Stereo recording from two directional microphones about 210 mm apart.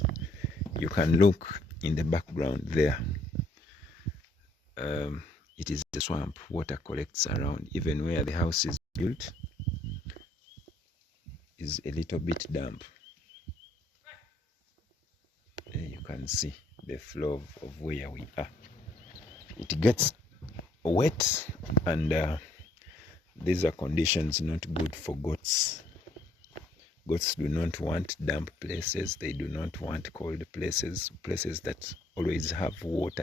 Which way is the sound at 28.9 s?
10° right (ahead or behind).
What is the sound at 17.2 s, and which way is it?
Speech, 35° left (ahead or behind).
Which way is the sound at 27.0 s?
15° left (ahead or behind).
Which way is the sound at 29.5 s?
10° left (ahead or behind).